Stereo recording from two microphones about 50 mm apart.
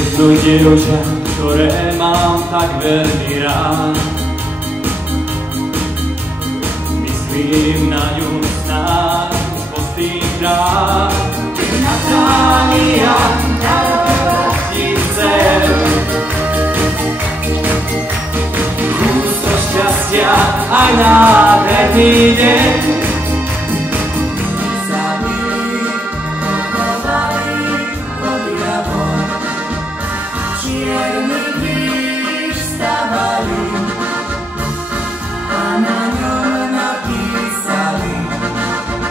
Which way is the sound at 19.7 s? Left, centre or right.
Right.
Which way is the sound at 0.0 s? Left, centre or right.
Right.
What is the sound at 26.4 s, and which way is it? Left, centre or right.
Music, right.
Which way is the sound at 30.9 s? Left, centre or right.
Right.